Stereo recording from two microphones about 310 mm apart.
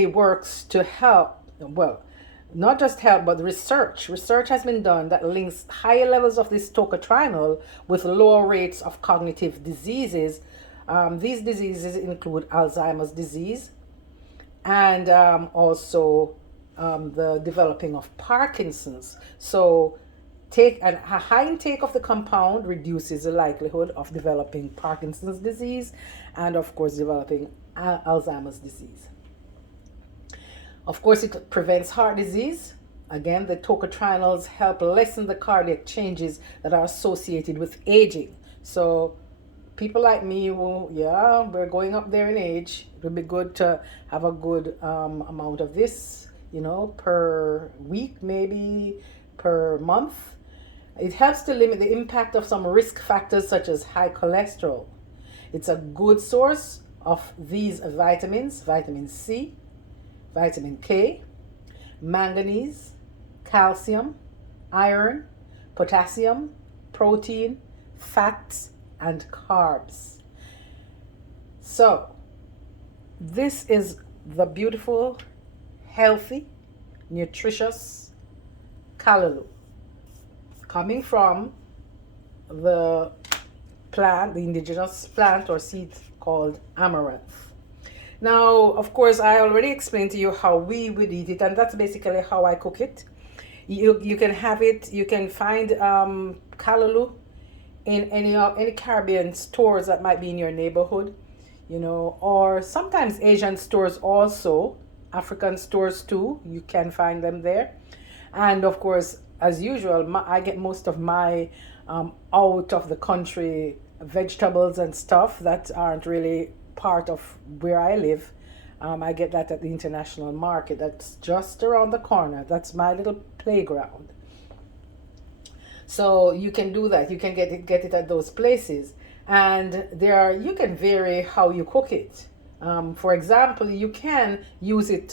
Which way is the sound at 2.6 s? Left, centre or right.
Centre.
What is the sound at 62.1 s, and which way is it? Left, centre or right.
Speech, centre.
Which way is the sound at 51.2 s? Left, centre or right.
Centre.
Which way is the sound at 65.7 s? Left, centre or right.
Centre.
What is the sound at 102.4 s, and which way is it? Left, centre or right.
Speech, centre.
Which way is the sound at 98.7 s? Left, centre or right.
Centre.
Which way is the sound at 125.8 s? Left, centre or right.
Centre.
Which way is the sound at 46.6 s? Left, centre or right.
Centre.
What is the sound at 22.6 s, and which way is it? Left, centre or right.
Speech, centre.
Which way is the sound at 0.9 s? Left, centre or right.
Centre.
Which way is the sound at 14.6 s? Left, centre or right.
Centre.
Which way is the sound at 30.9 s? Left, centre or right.
Centre.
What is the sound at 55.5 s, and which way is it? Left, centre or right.
Speech, centre.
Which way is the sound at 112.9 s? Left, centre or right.
Centre.